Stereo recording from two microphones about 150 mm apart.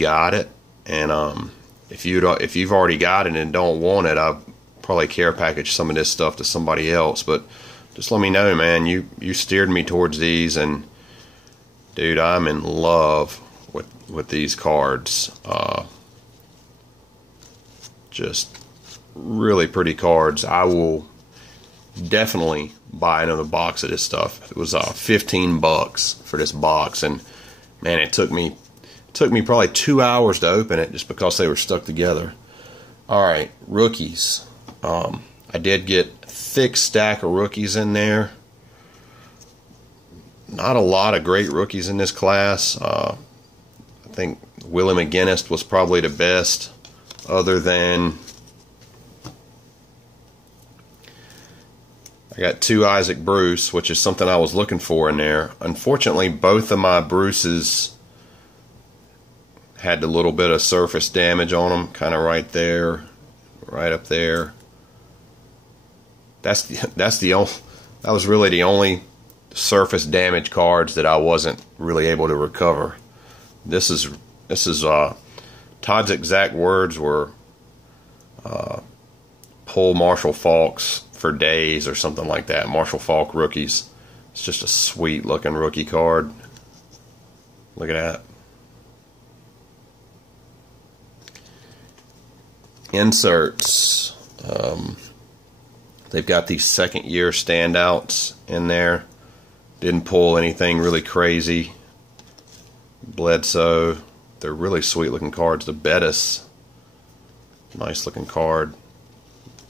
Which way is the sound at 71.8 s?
20° right (ahead or behind).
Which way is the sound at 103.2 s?
5° left (ahead or behind).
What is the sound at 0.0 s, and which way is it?
Speech, centre (ahead or behind).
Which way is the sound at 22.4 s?
5° left (ahead or behind).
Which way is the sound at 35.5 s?
5° left (ahead or behind).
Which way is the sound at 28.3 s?
25° left (ahead or behind).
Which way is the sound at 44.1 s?
5° left (ahead or behind).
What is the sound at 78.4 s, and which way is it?
Speech, 10° left (ahead or behind).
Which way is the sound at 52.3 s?
5° left (ahead or behind).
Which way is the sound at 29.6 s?
5° right (ahead or behind).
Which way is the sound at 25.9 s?
20° left (ahead or behind).